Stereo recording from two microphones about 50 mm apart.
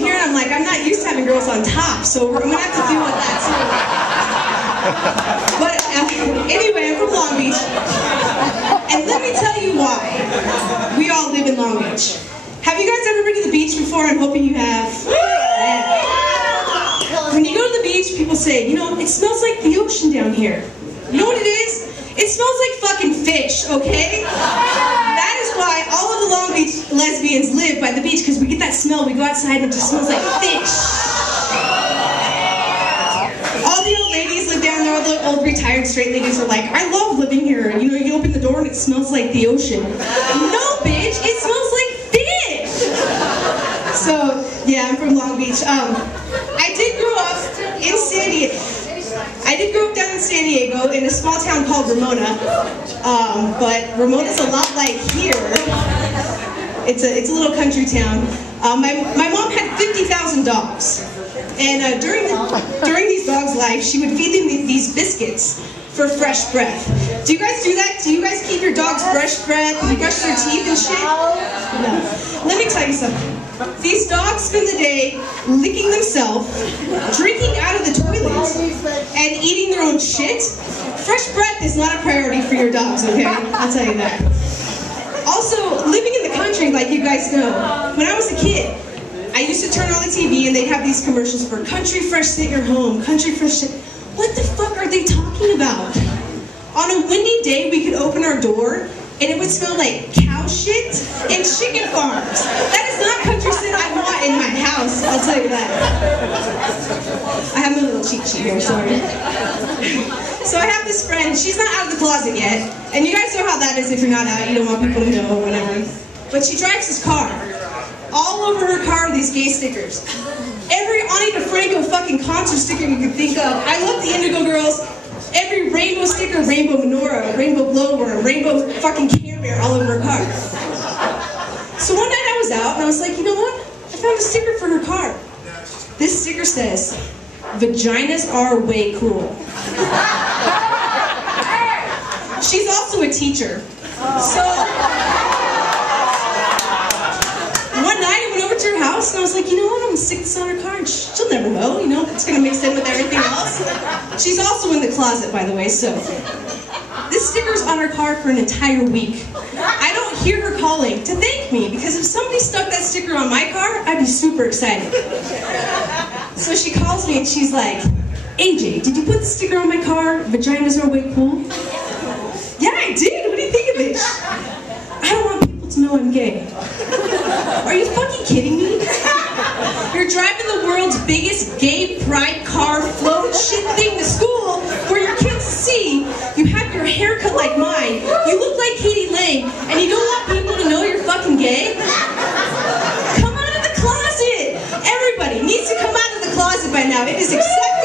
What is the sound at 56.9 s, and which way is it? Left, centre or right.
A woman's voice, centre.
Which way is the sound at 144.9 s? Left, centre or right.
Left.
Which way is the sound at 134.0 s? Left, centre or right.
Centre.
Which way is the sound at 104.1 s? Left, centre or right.
Centre.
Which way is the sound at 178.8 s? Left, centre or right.
Left.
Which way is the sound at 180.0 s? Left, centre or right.
Centre.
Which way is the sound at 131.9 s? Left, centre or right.
Centre.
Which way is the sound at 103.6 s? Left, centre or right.
Centre.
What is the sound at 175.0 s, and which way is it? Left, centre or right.
Music, centre.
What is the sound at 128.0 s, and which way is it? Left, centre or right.
A woman's voice, centre.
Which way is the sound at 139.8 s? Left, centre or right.
Left.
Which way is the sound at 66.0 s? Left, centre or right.
Centre.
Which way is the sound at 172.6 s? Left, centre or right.
Centre.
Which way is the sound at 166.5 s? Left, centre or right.
Centre.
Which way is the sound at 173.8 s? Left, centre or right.
Centre.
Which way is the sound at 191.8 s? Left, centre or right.
Left.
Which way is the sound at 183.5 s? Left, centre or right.
Centre.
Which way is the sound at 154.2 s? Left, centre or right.
Centre.